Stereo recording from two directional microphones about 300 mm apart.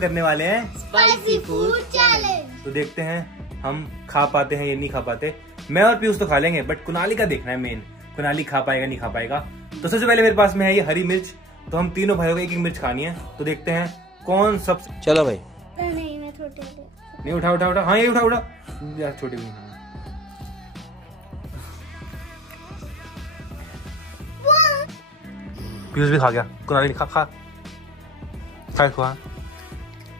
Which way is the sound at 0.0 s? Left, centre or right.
Centre.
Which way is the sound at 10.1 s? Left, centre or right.
Centre.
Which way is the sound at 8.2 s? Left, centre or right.
Centre.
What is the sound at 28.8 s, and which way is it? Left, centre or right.
Speech, centre.